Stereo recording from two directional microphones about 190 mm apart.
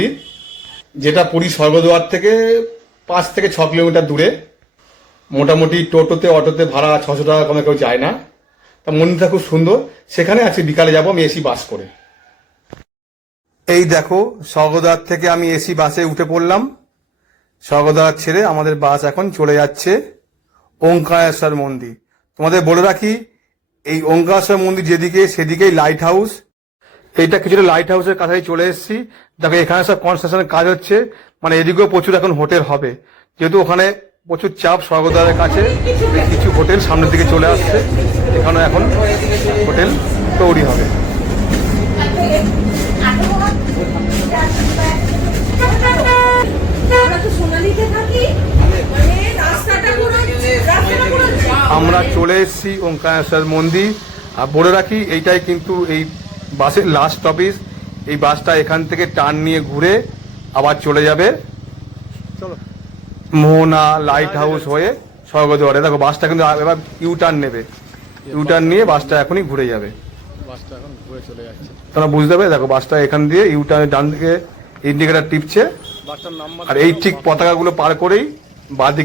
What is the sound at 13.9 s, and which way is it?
A man's voice, 15° right (ahead or behind).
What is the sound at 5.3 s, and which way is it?
A man's voice, 5° left (ahead or behind).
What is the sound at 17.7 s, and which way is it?
A man's voice, 15° right (ahead or behind).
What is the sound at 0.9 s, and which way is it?
A man's voice, 10° left (ahead or behind).